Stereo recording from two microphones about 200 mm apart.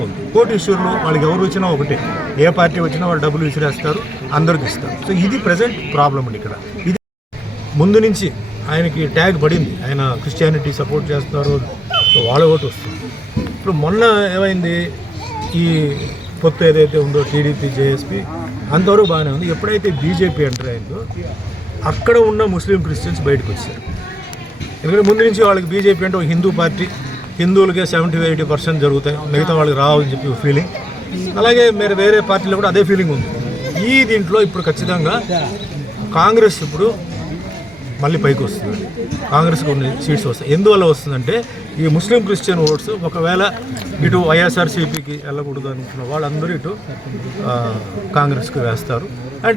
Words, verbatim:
కోటీశ్వరులు వాళ్ళకి ఎవరు వచ్చినా ఒకటే, ఏ పార్టీ వచ్చినా వాళ్ళు డబ్బులు విసిరేస్తారు, అందరికి ఇస్తారు. సో ఇది ప్రజెంట్ ప్రాబ్లం అండి ఇక్కడ. ఇది ముందు నుంచి ఆయనకి ట్యాగ్ పడింది, ఆయన క్రిస్టియానిటీ సపోర్ట్ చేస్తారు, సో వాళ్ళ ఓటు వస్తుంది. ఇప్పుడు మొన్న ఏమైంది, ఈ పొత్తు ఏదైతే ఉందో టీడీపీ జేఎస్పీ అంతవరకు బాగానే ఉంది. ఎప్పుడైతే బీజేపీ ఎంటర్ అయిందో అక్కడ ఉన్న ముస్లిం క్రిస్టియన్స్ బయటకు వచ్చారు. ఎందుకంటే ముందు నుంచి వాళ్ళకి బీజేపీ అంటే ఒక Hindu party, హిందువులకే seventy eighty percent జరుగుతాయి, మిగతా వాళ్ళకి రావాలని చెప్పి ఫీలింగ్. అలాగే మీరు వేరే పార్టీలో కూడా అదే ఫీలింగ్ ఉంది. ఈ దీంట్లో ఇప్పుడు ఖచ్చితంగా కాంగ్రెస్ ఇప్పుడు మళ్ళీ పైకి వస్తుంది. కాంగ్రెస్కి కొన్ని సీట్స్ వస్తాయి. ఎందువల్ల వస్తుందంటే ఈ ముస్లిం క్రిస్టియన్ ఓట్స్ ఒకవేళ ఇటు వైఎస్ఆర్సీపీకి వెళ్ళకూడదు అనుకున్న వాళ్ళందరూ ఇటు కాంగ్రెస్కి వేస్తారు. అండ్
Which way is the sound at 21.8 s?
Centre (ahead or behind).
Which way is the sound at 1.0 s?
Centre (ahead or behind).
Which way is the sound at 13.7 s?
5° right (ahead or behind).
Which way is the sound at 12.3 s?
Centre (ahead or behind).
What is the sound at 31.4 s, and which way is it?
Speech, centre (ahead or behind).